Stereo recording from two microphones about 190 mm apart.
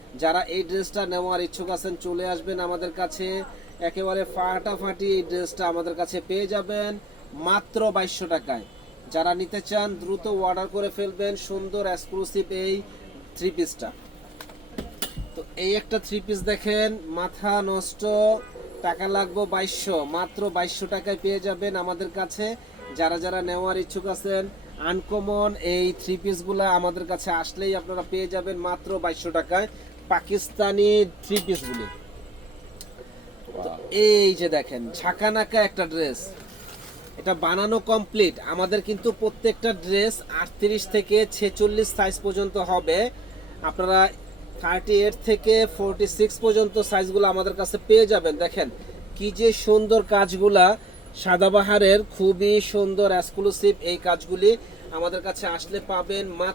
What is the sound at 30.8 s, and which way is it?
Speech, 35° right (ahead or behind).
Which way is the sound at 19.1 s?
20° right (ahead or behind).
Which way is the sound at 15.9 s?
30° right (ahead or behind).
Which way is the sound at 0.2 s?
25° right (ahead or behind).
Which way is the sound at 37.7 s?
25° right (ahead or behind).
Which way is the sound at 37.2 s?
25° right (ahead or behind).